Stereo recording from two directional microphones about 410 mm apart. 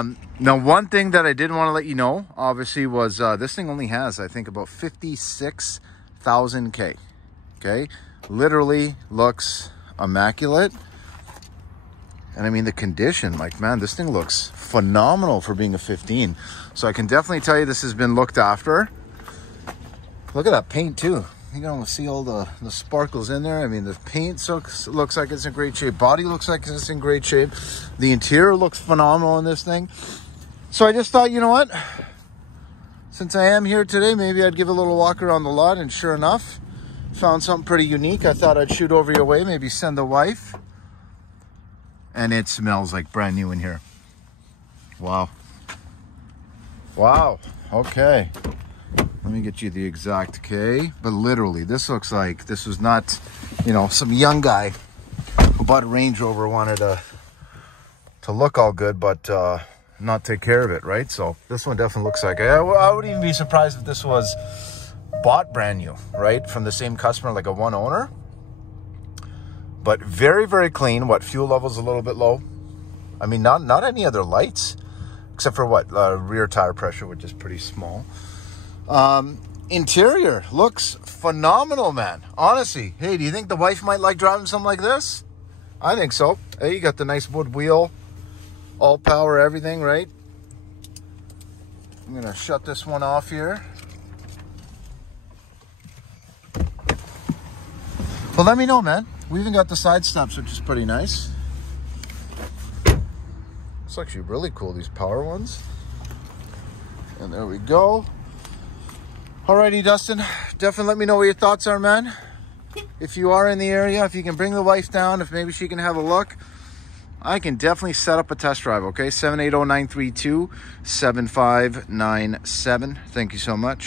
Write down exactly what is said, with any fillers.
Um, now, one thing that I did want to let you know, obviously, was uh, this thing only has, I think, about fifty-six thousand K. Okay, literally looks immaculate. And I mean, the condition, like, man, this thing looks phenomenal for being a fifteen. So I can definitely tell you this has been looked after. Look at that paint too. You can almost see all the, the sparkles in there. I mean, the paint looks, looks like it's in great shape. Body looks like it's in great shape. The interior looks phenomenal in this thing. So I just thought, you know what? Since I am here today, maybe I'd give a little walk around the lot. And sure enough, found something pretty unique. I thought I'd shoot over your way, maybe send the wife. And it smells like brand new in here. Wow. Wow. Okay. Let me get you the exact K. But literally, this looks like this was not, you know, some young guy who bought a Range Rover wanted to, to look all good, but uh, not take care of it, right? So this one definitely looks like, I, I wouldn't even be surprised if this was bought brand new, right? From the same customer, like a one owner. But very, very clean. What, fuel level's a little bit low? I mean, not, not any other lights, except for what? Uh, rear tire pressure, which is pretty small. Um, interior looks phenomenal, man. Honestly, hey, do you think the wife might like driving something like this? I think so. Hey, you got the nice wood wheel, all power, everything, right? I'm gonna shut this one off here. Well, let me know, man. We even got the side steps, which is pretty nice. It's actually really cool, these power ones. And there we go. Alrighty, Dustin, definitely let me know what your thoughts are, man. If you are in the area, if you can bring the wife down, if maybe she can have a look, I can definitely set up a test drive, okay? seven eight zero, nine three two, seven five nine seven. Thank you so much.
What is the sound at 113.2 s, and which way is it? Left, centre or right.
Speech, centre.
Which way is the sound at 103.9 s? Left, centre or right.
Centre.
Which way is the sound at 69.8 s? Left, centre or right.
Centre.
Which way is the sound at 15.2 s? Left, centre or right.
Centre.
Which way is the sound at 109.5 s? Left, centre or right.
Centre.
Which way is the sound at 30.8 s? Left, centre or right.
Centre.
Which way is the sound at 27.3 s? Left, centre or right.
Left.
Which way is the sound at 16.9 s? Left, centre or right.
Centre.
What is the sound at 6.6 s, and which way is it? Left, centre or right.
Speech, left.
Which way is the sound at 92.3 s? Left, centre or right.
Centre.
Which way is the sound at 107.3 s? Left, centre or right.
Centre.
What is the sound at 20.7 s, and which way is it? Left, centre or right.
Speech, centre.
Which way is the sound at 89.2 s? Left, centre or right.
Centre.